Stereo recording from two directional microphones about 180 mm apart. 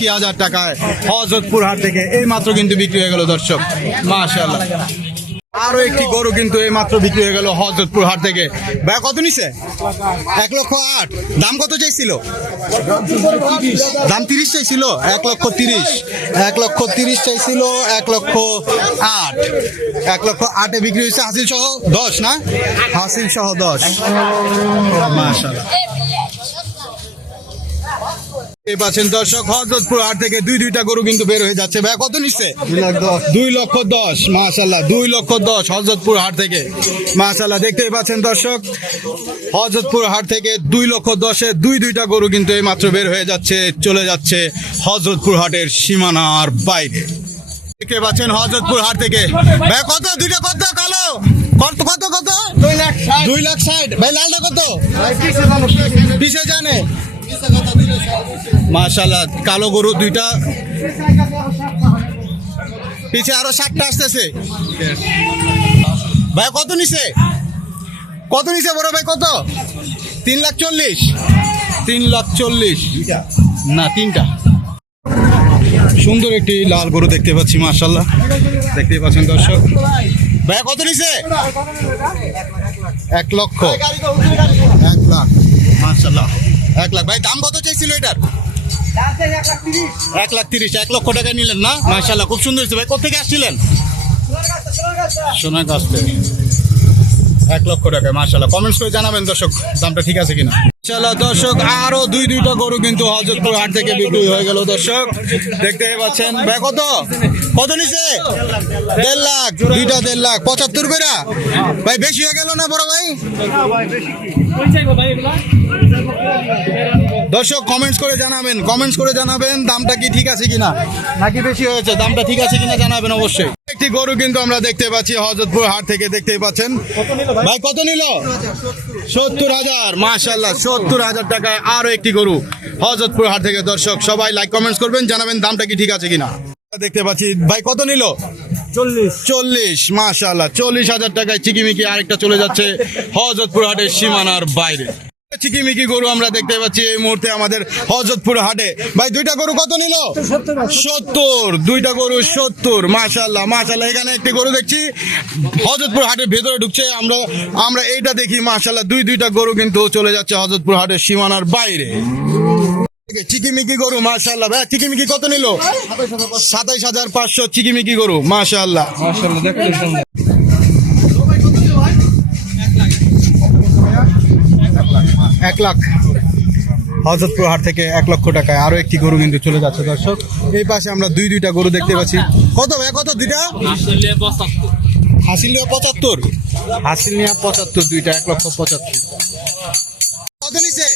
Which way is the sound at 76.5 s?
5° left (ahead or behind).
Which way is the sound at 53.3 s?
55° right (ahead or behind).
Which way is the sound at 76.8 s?
15° right (ahead or behind).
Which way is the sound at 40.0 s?
20° right (ahead or behind).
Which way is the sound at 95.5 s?
5° right (ahead or behind).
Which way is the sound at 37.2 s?
15° right (ahead or behind).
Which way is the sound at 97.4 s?
Centre (ahead or behind).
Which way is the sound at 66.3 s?
Centre (ahead or behind).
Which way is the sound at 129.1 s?
85° right.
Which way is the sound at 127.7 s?
50° right (ahead or behind).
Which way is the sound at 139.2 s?
20° right (ahead or behind).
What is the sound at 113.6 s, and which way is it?
Speech, 45° right (ahead or behind).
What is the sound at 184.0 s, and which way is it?
Speech, 30° right (ahead or behind).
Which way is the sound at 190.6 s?
Centre (ahead or behind).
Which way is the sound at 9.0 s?
35° right (ahead or behind).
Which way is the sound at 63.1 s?
20° right (ahead or behind).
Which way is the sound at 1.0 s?
10° right (ahead or behind).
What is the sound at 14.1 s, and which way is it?
Speech, 20° right (ahead or behind).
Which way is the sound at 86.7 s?
20° right (ahead or behind).